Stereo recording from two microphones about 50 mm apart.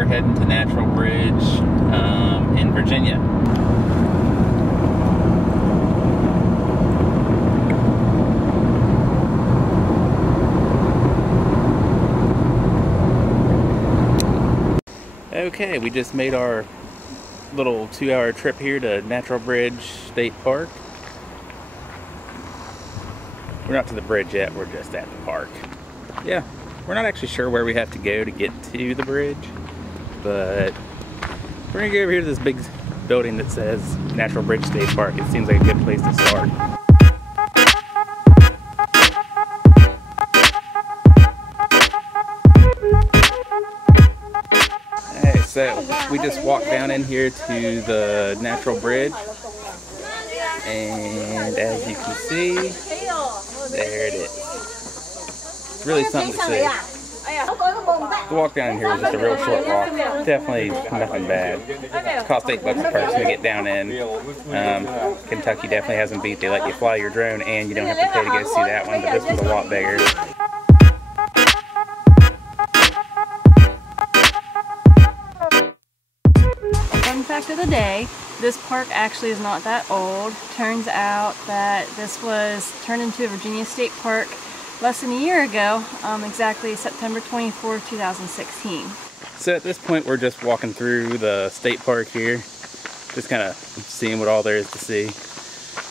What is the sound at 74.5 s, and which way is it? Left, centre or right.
Music, centre.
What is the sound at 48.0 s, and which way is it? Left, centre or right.
Speech, centre.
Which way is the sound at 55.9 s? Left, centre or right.
Centre.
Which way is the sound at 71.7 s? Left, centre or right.
Centre.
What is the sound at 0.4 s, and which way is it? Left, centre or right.
Speech, centre.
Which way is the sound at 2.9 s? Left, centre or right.
Centre.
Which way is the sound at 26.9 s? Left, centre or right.
Centre.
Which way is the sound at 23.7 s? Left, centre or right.
Centre.